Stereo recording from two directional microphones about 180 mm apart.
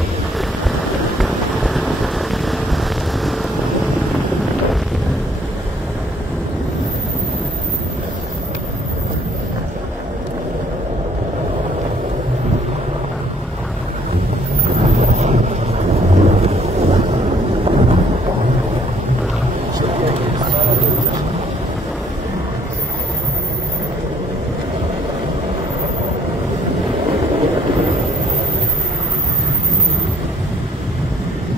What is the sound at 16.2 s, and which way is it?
Thunder, 35° right (ahead or behind).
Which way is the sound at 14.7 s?
40° right (ahead or behind).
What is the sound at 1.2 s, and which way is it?
Vehicle, centre (ahead or behind).